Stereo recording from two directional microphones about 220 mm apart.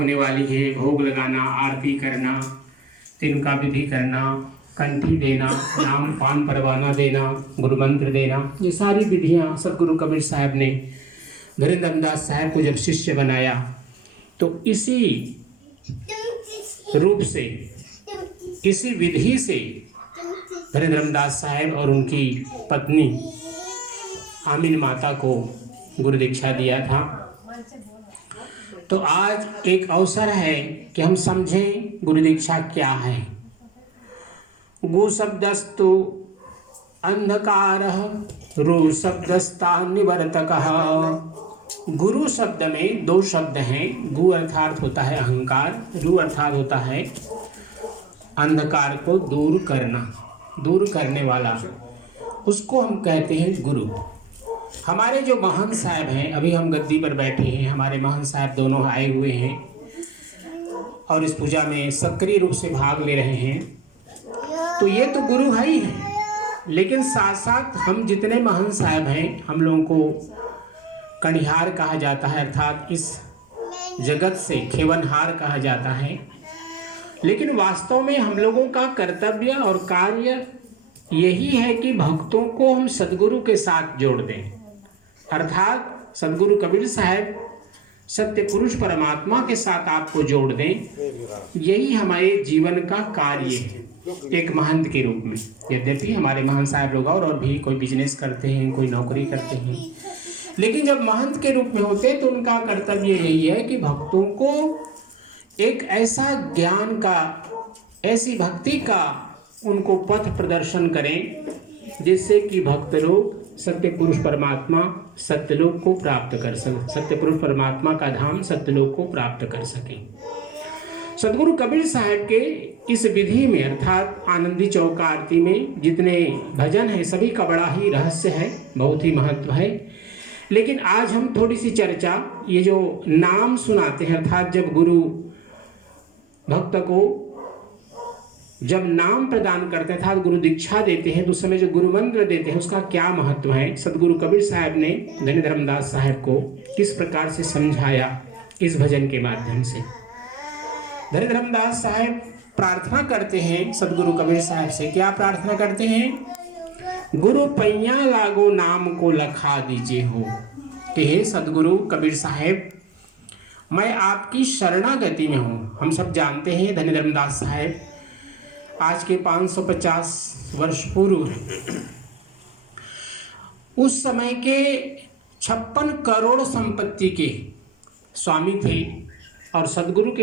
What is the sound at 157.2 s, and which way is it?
Speech, 40° right (ahead or behind).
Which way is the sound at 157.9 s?
45° right (ahead or behind).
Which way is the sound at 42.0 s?
35° right (ahead or behind).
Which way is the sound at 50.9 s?
40° right (ahead or behind).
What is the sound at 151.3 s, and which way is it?
Speech, 40° right (ahead or behind).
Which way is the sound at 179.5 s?
50° right (ahead or behind).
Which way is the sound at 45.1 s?
35° right (ahead or behind).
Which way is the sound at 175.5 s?
35° right (ahead or behind).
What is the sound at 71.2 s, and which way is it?
A man's voice, 35° right (ahead or behind).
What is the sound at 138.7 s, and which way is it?
Speech, 40° right (ahead or behind).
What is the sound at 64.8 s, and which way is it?
A man's voice, 40° right (ahead or behind).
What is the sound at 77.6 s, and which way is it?
Speech, 40° right (ahead or behind).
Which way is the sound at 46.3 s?
40° right (ahead or behind).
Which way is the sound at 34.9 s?
35° right (ahead or behind).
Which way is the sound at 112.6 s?
45° right (ahead or behind).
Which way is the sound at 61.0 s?
40° right (ahead or behind).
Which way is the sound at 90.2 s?
40° right (ahead or behind).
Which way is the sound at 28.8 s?
45° right (ahead or behind).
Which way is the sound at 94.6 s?
40° right (ahead or behind).